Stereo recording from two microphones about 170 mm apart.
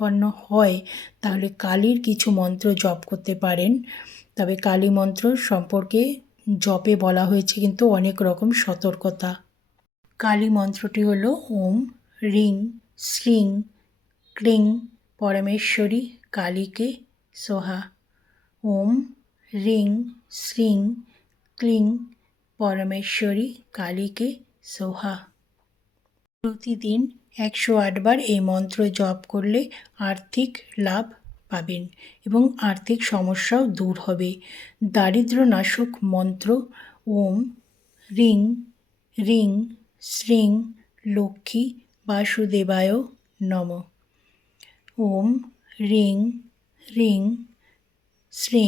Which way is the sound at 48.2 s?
Centre (ahead or behind).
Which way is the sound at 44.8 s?
Centre (ahead or behind).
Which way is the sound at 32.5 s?
5° left (ahead or behind).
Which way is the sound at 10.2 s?
Centre (ahead or behind).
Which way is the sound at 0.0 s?
15° left (ahead or behind).